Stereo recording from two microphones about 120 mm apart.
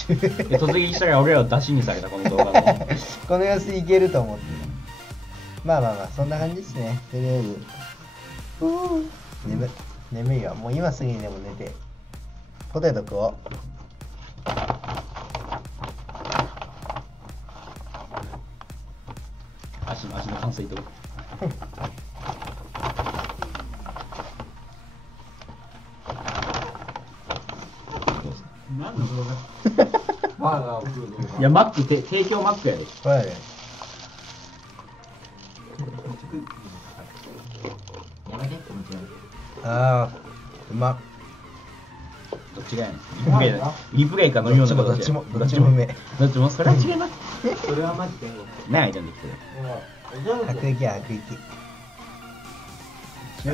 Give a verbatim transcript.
突撃したら俺らを出しにされたこの動画のこの様子いけると思って、まあまあまあそんな感じですね。とりあえず眠眠いわ。もう今すぐにでも寝てポテト食おう。足の足の完成と何の動画バーガーを食う動画。いやマックて提供マックやで。はい。ああ、うまっ。どっちがやねん。リプレイだ。リプレイか飲み物かどっちもどっちもうめえ。どっちもそれは違います。それはマジで。何やったんですか。白撃や白撃。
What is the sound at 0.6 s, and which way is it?
Speech, 15° right (ahead or behind).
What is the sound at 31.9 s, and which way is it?
Speech, 60° right (ahead or behind).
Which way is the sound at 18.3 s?
5° right (ahead or behind).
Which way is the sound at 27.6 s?
55° right (ahead or behind).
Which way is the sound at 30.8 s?
30° right (ahead or behind).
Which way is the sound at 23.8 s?
15° right (ahead or behind).